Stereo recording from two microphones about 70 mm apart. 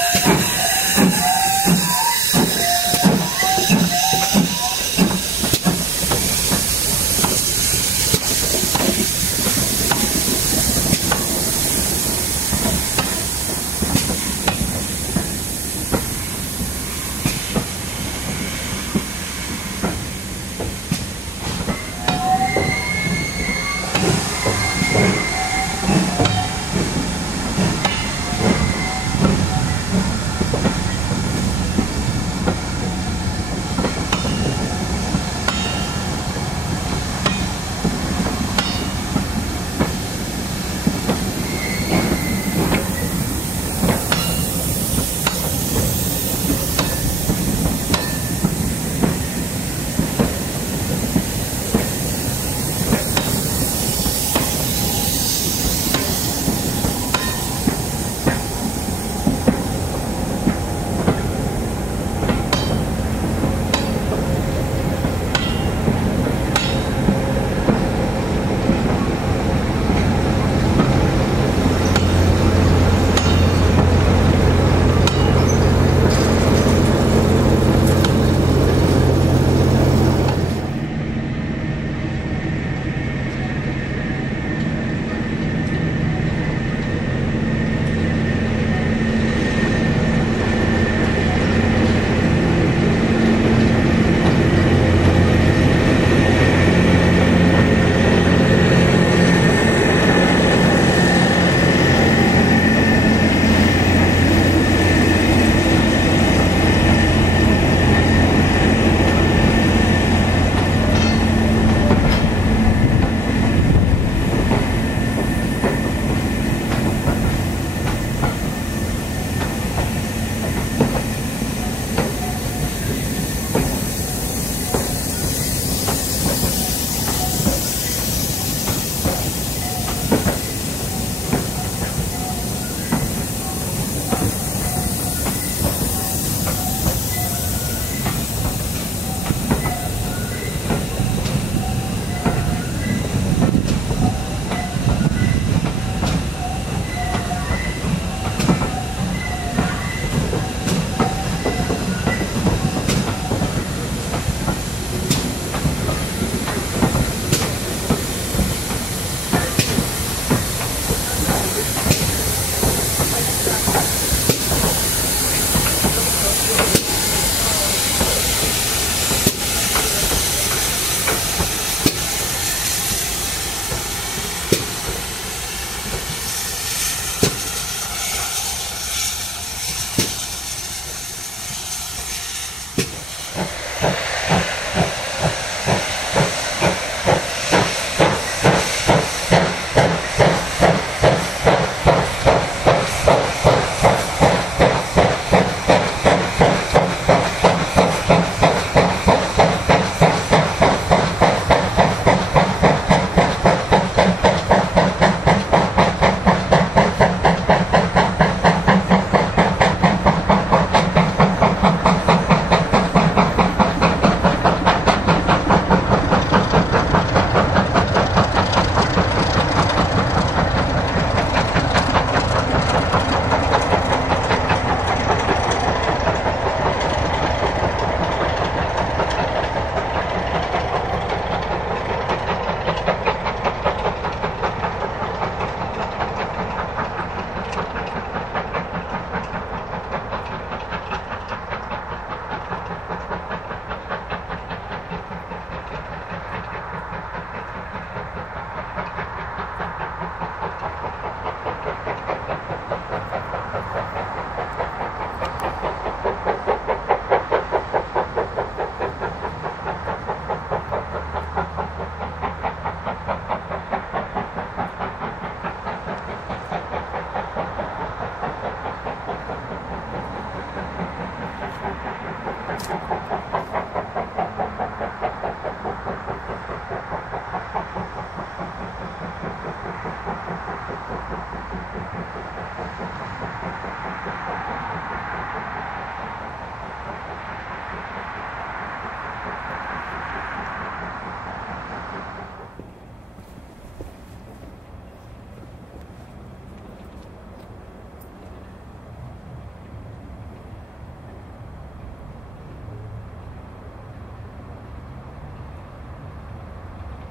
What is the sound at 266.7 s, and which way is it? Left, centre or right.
Train, centre.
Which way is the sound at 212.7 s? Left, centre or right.
Centre.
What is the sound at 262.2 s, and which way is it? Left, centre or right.
Train, centre.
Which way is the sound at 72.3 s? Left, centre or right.
Right.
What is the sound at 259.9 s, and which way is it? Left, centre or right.
Train, centre.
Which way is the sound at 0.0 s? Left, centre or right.
Right.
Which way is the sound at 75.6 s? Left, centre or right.
Right.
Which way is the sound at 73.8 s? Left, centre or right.
Right.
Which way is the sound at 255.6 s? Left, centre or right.
Centre.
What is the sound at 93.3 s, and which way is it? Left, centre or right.
Vehicle, centre.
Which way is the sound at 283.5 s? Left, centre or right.
Right.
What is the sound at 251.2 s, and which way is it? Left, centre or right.
Train, centre.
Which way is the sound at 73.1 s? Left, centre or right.
Right.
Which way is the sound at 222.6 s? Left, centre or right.
Left.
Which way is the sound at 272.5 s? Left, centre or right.
Centre.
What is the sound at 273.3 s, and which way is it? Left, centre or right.
Train, centre.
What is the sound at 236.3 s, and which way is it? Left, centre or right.
Train, centre.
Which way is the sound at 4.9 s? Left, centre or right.
Right.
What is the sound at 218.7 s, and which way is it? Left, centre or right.
Vehicle, left.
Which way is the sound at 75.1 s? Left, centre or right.
Right.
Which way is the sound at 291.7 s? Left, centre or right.
Right.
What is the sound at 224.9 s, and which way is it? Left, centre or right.
Train, left.